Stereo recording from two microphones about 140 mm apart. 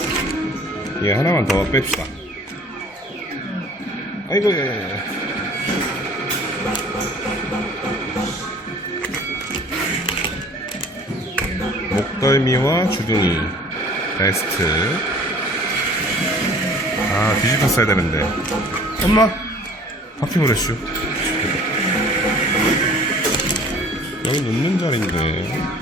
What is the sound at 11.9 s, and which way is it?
Speech, 25° left (ahead or behind).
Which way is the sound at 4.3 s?
25° left (ahead or behind).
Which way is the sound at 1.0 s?
20° left (ahead or behind).